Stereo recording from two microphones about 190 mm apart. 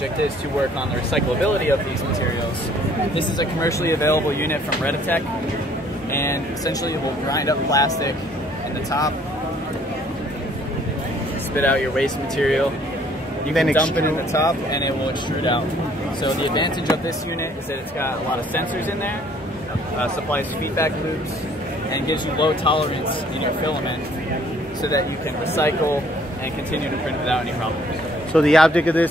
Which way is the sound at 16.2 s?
25° left (ahead or behind).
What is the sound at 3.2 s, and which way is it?
Speech, 20° left (ahead or behind).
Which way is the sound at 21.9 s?
25° left (ahead or behind).